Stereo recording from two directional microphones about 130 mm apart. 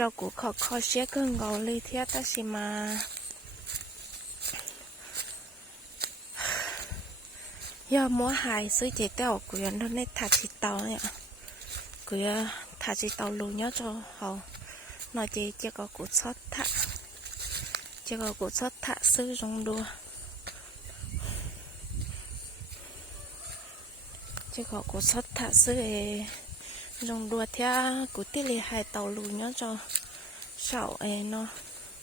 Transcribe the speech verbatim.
เรากูขอขอเช็คเครื่องเกาเลยเทียตาสิมาย่อมัวหายซื้อเจ๊เต้ากูยันท่านได้ถัดจิตเตาเนี่ยกูยันถัดจิตเตาลูnhớ cho họ nói chị chỉ có cột sót thạ chỉ có cột sót thạ sử dụng đua chỉ có cột sót thạ sử dùng đua theo cột tiết lì hai tàu lù nhớ cho sậu ấy nó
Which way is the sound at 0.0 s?
10° left (ahead or behind).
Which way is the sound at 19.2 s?
50° left (ahead or behind).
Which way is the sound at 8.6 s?
35° left (ahead or behind).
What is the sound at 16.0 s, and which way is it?
Speech, 15° left (ahead or behind).